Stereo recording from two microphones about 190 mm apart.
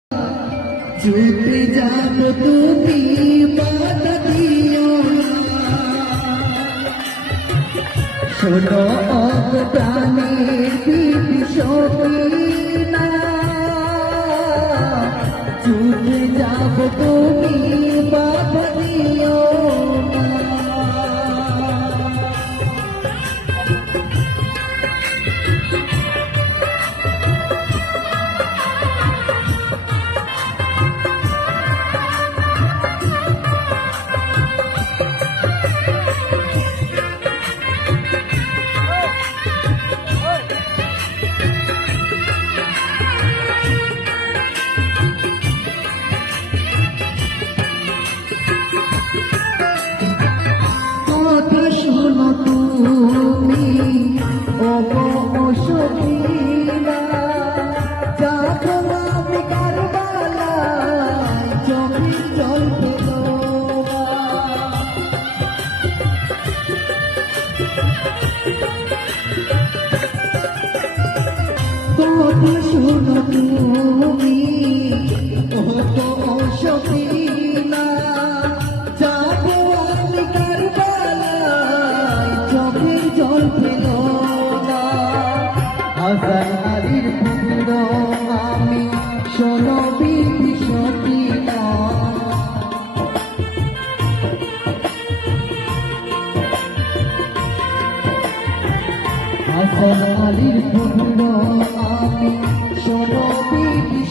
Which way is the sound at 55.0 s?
10° right (ahead or behind).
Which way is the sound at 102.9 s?
40° left (ahead or behind).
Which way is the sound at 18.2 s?
30° right (ahead or behind).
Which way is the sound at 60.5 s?
Centre (ahead or behind).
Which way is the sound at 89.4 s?
30° left (ahead or behind).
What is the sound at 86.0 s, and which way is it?
Music, centre (ahead or behind).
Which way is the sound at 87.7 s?
15° left (ahead or behind).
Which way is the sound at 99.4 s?
35° left (ahead or behind).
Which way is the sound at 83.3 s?
35° right (ahead or behind).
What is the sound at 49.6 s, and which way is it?
Music, 60° right (ahead or behind).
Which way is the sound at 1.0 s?
45° right (ahead or behind).